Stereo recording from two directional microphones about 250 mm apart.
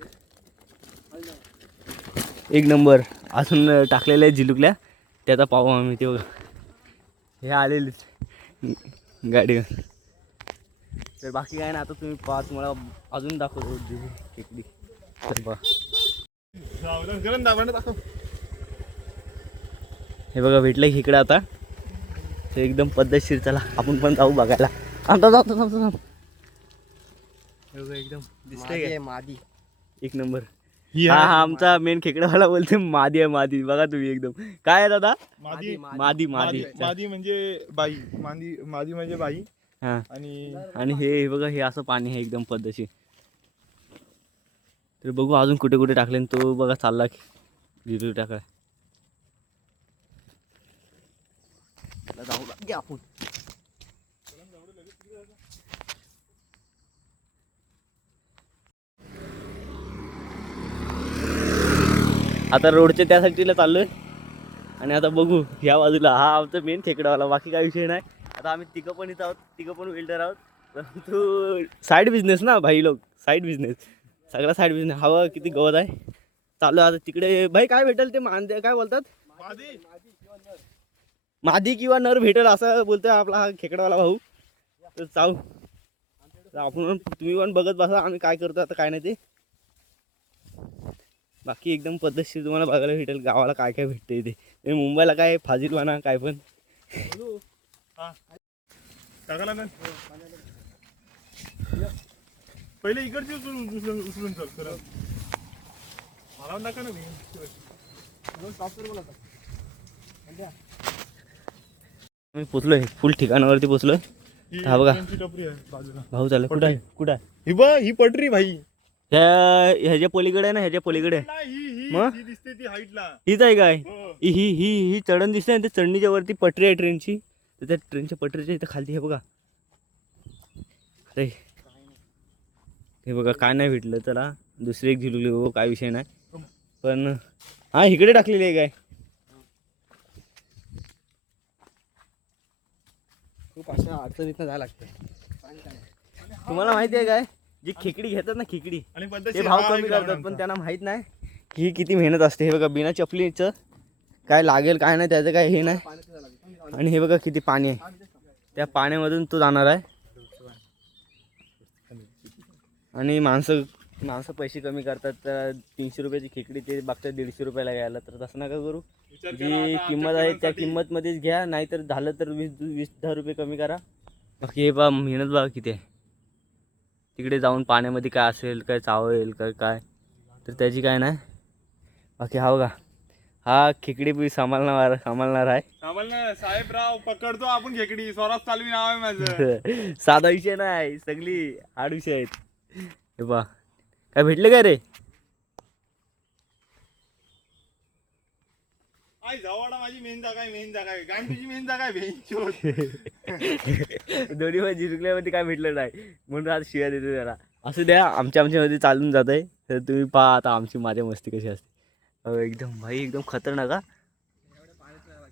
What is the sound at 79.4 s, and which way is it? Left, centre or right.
Speech, centre.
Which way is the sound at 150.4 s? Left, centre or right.
Centre.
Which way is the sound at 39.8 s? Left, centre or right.
Right.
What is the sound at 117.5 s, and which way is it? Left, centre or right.
Speech, left.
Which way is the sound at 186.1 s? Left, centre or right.
Left.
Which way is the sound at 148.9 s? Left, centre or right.
Left.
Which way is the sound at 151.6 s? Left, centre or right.
Centre.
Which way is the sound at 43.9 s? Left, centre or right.
Right.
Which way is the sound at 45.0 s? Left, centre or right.
Right.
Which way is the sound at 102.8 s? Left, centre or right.
Centre.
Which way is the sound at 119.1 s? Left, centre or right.
Centre.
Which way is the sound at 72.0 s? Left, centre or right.
Centre.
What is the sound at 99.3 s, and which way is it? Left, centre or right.
Speech, left.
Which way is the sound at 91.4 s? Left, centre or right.
Right.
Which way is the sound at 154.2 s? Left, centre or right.
Centre.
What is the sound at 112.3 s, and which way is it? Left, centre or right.
Speech, centre.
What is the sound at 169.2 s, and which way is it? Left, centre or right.
Speech, right.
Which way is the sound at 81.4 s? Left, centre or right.
Centre.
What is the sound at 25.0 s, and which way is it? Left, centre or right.
Speech, centre.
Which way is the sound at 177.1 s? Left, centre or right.
Centre.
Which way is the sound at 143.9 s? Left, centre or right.
Centre.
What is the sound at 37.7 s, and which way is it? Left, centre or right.
Speech, centre.